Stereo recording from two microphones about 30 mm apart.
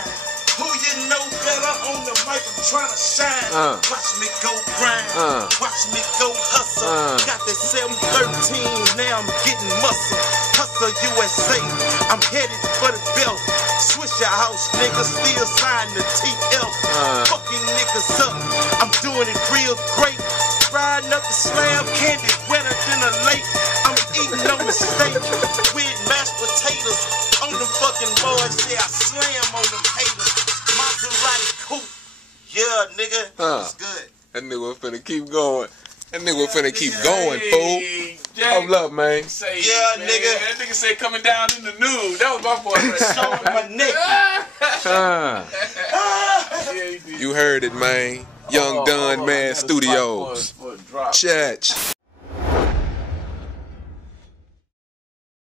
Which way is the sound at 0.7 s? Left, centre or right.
Centre.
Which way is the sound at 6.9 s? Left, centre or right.
Centre.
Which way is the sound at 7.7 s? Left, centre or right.
Left.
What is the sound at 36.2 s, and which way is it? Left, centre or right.
Speech, centre.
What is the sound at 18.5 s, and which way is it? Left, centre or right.
Music, left.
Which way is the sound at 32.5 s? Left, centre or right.
Left.